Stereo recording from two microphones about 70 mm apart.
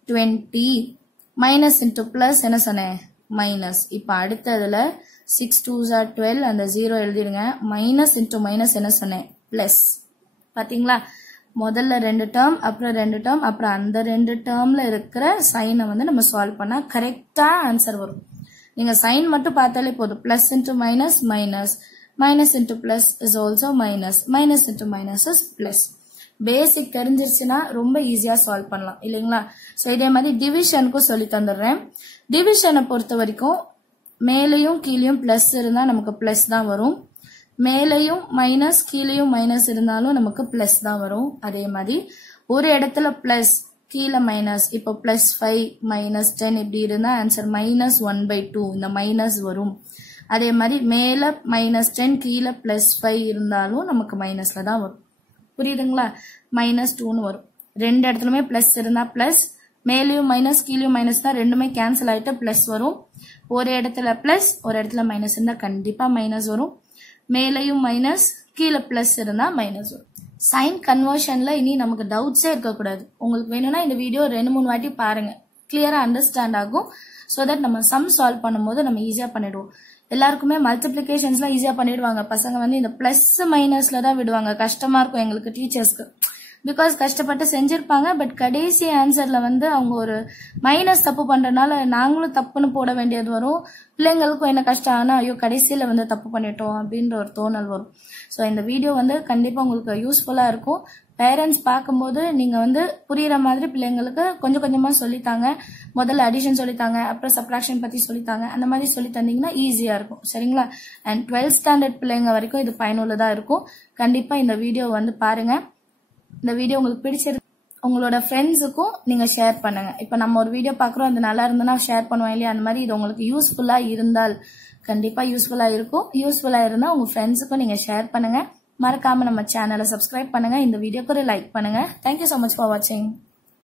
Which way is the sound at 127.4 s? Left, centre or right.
Left.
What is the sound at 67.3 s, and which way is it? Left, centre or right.
A woman's voice, centre.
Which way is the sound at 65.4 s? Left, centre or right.
Left.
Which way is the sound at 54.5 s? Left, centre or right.
Left.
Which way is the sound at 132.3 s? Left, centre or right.
Left.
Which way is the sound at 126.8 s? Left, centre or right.
Left.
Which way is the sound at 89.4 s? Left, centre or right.
Centre.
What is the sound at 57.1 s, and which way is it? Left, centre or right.
A woman's voice, left.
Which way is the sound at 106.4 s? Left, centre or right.
Centre.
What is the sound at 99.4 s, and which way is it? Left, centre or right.
A woman's voice, left.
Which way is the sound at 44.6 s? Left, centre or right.
Left.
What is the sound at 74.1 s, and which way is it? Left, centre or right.
A woman's voice, centre.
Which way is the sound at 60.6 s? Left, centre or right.
Centre.